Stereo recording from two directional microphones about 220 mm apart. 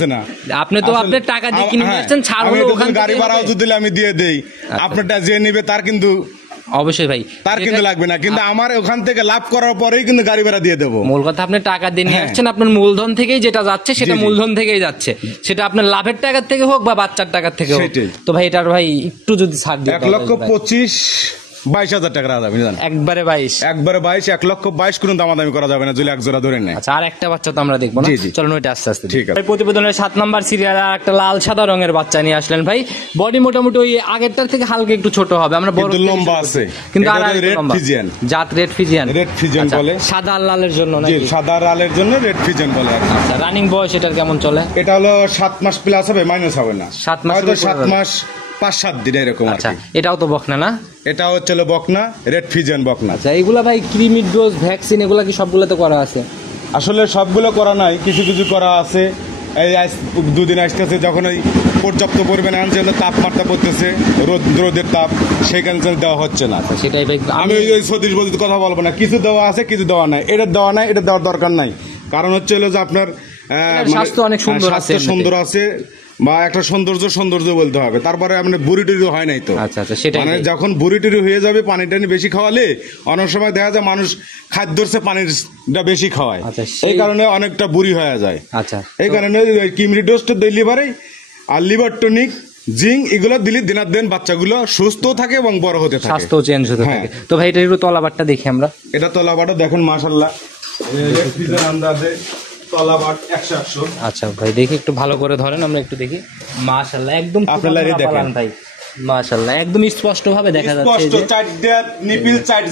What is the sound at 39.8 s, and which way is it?
A man's voice, 40° left (ahead or behind).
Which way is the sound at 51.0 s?
50° left (ahead or behind).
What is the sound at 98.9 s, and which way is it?
A man's voice, 50° left (ahead or behind).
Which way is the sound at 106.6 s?
30° right (ahead or behind).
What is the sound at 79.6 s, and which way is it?
Speech, 5° right (ahead or behind).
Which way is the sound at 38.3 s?
5° left (ahead or behind).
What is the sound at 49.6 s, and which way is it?
Speech, 5° left (ahead or behind).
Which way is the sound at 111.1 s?
35° left (ahead or behind).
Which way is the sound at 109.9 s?
40° left (ahead or behind).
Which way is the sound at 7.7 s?
55° left (ahead or behind).